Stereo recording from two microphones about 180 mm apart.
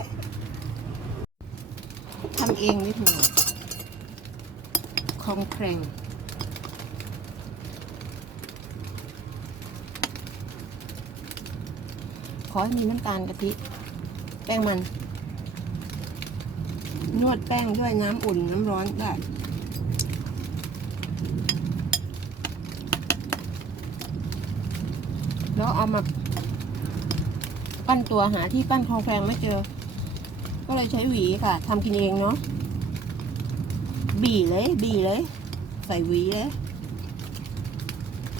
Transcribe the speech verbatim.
ทำเองไม่ถูกคล่องแคล่งขอให้มีน้ำตาลกะทิแป้งมันนวดแป้งด้วยน้ำอุ่นน้ำร้อนได้แล้วเอามาปั้นตัวหาที่ปั้นคลองแคลงไม่เจอก็เลยใช้หวีค่ะทำกินเองเนาะบีเลยบีเลยใส่หวีเลย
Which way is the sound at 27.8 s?
25° left (ahead or behind).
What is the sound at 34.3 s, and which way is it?
Speech, 35° left (ahead or behind).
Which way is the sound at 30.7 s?
30° left (ahead or behind).